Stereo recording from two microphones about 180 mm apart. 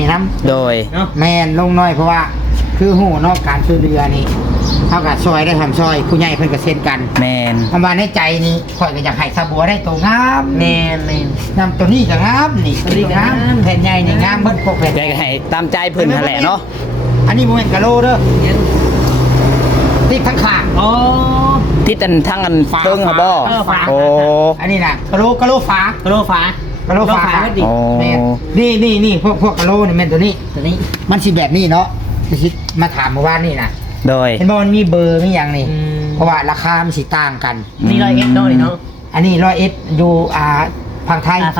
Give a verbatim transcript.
น้ำโดยเนาะแม่นลงน้อยเพราะว่าคือหูนอกการช่วยเรือนี่เท่ากับซอยได้ทำซอยผู้ใหญ่เพิ่นก็เซ็นกันแม่นทำมาในใจนี่ข่อยก็อยากให้สะบัวได้ตัวงามแม่นแม่นน้ำตัวนี้ก็งามนี่ตัวนี้งามแผ่นใหญ่นี่งามเบิ่งพวกแผ่นใหญ่ให้ตามใจเพิ่นนั่นแหละเนาะอันนี้โมเมนต์กะโลเด้อติดทั้งข้างอ๋อติดอันทั้งอันเพิ่งครับบ่โอ้อันนี้น่ะกะโลกะโลฝากะโลฝากะโลฝาแม่นี่นี่นี่พวกพวกกะโลนี่แม่นตัวนี้ตัวนี้มันสิแบบนี้เนาะที่มาถามเมื่อวานนี่นะโดยเห็นบ่มันมีเบอร์มีอย่างนี่เพราะว่าราคามันสิต่างกันนี่ร้อยเอ็ดเนาะนี่เนาะอันนี้ร้อยเอ็ดอยู่อ่าฝั่งไทย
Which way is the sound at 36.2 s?
20° right (ahead or behind).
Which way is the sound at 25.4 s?
5° right (ahead or behind).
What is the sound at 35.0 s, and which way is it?
Speech, centre (ahead or behind).